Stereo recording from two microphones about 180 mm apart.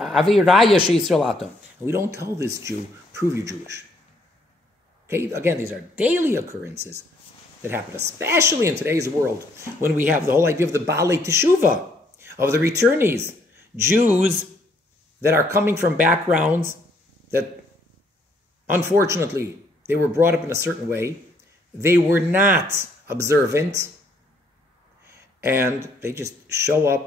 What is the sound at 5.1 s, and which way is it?
A man's voice, 15° right (ahead or behind).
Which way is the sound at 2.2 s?
15° right (ahead or behind).